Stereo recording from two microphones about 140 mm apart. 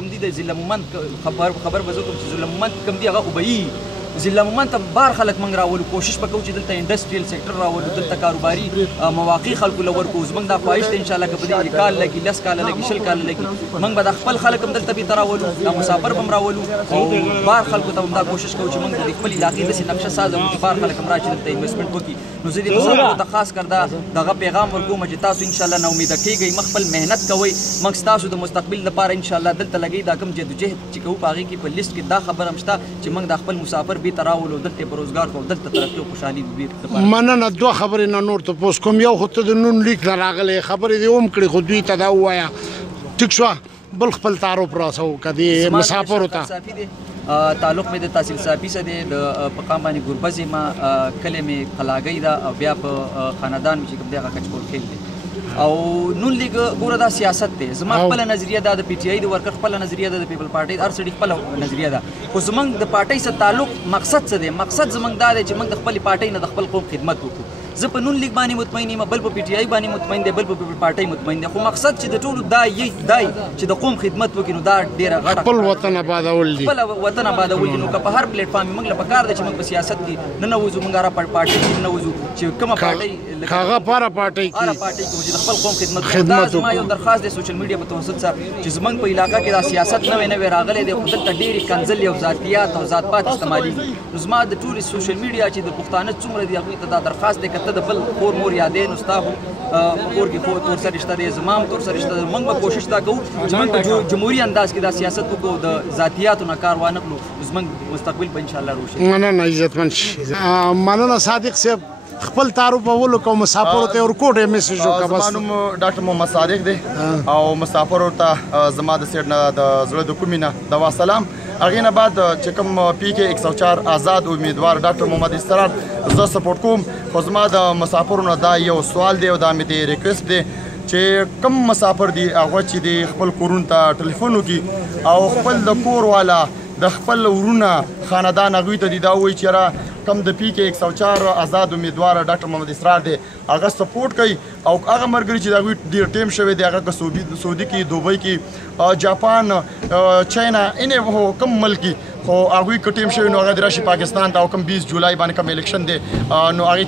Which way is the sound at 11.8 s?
5° left (ahead or behind).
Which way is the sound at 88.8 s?
5° left (ahead or behind).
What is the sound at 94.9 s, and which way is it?
A man's voice, 5° left (ahead or behind).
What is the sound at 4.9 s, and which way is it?
A man's voice, 5° left (ahead or behind).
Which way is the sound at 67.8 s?
5° left (ahead or behind).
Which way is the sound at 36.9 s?
5° left (ahead or behind).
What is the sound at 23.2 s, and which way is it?
A man's voice, centre (ahead or behind).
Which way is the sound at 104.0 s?
5° left (ahead or behind).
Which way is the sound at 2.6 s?
5° left (ahead or behind).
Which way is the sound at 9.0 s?
5° left (ahead or behind).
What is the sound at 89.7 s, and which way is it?
Speech, 5° left (ahead or behind).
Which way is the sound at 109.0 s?
5° left (ahead or behind).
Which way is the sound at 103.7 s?
30° left (ahead or behind).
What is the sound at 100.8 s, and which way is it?
Speech, 5° left (ahead or behind).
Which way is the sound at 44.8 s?
Centre (ahead or behind).